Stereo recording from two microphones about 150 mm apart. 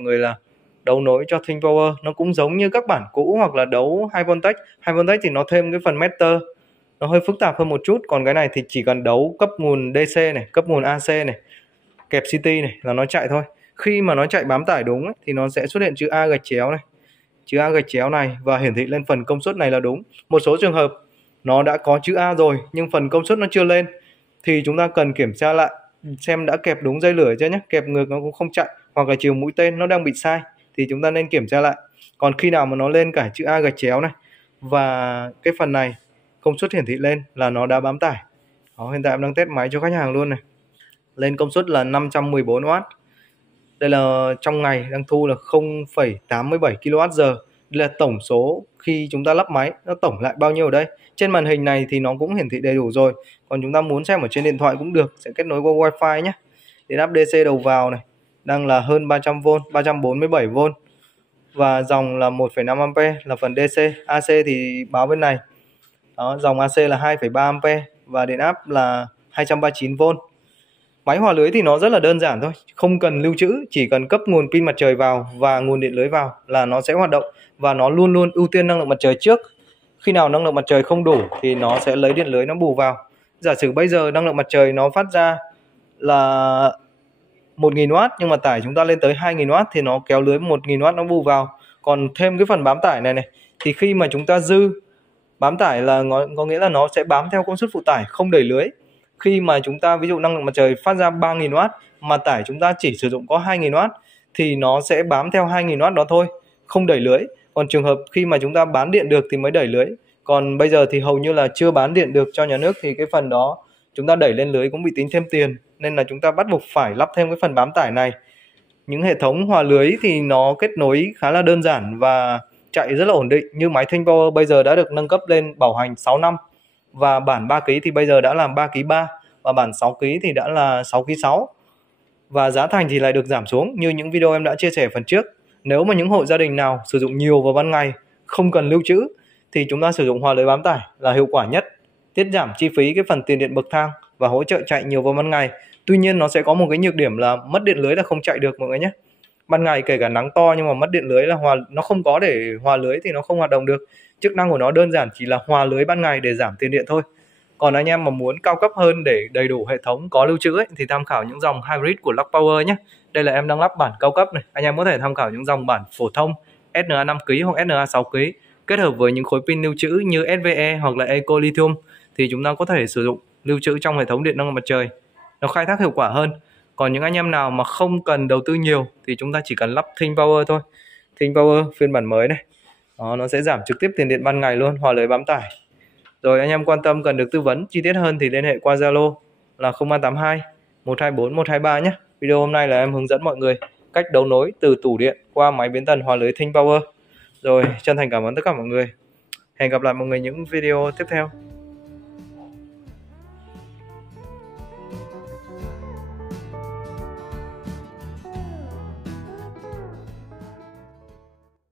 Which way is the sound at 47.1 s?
Centre (ahead or behind).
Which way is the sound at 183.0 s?
15° left (ahead or behind).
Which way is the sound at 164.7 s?
15° left (ahead or behind).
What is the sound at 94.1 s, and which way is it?
Speech, 10° left (ahead or behind).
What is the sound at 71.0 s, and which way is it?
A man's voice, centre (ahead or behind).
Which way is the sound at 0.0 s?
Centre (ahead or behind).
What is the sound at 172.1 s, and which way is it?
Speech, centre (ahead or behind).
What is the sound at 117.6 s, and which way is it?
A man's voice, 5° left (ahead or behind).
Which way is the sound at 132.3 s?
10° left (ahead or behind).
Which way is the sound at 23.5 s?
Centre (ahead or behind).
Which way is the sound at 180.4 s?
15° left (ahead or behind).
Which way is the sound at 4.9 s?
15° left (ahead or behind).